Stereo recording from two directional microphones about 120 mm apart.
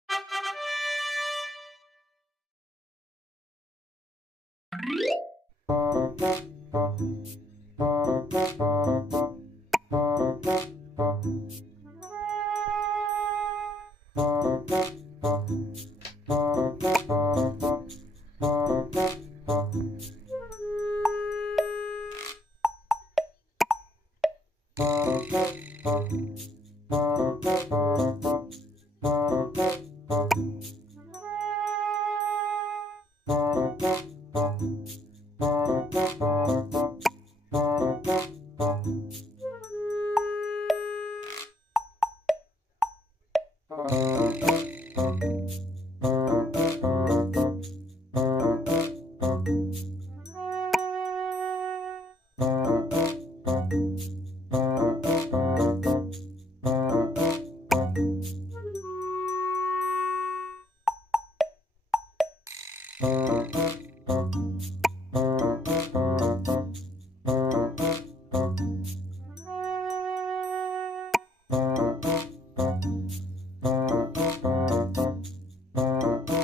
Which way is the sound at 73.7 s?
30° right (ahead or behind).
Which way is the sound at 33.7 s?
15° right (ahead or behind).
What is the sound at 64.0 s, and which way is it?
Music, centre (ahead or behind).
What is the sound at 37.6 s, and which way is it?
Music, 35° right (ahead or behind).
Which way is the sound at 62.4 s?
25° right (ahead or behind).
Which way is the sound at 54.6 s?
35° right (ahead or behind).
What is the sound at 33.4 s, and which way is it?
Music, 35° right (ahead or behind).